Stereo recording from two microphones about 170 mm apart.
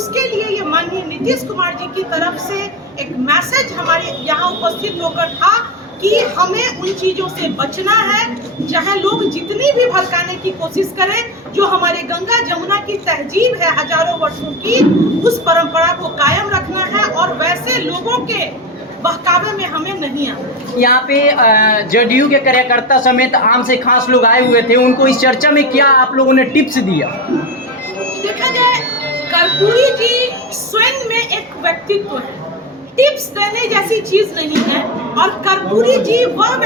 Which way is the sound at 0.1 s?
20° right (ahead or behind).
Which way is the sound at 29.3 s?
20° right (ahead or behind).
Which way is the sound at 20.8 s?
55° left (ahead or behind).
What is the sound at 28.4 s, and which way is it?
Music, 20° right (ahead or behind).